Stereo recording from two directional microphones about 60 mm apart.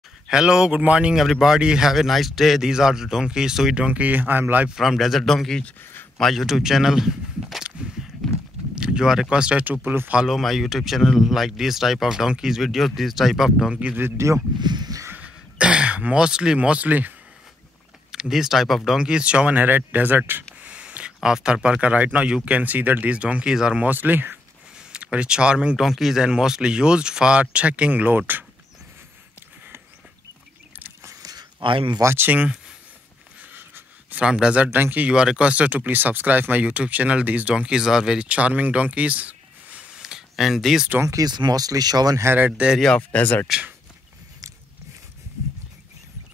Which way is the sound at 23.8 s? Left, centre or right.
Right.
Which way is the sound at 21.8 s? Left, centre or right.
Right.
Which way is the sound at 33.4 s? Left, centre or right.
Right.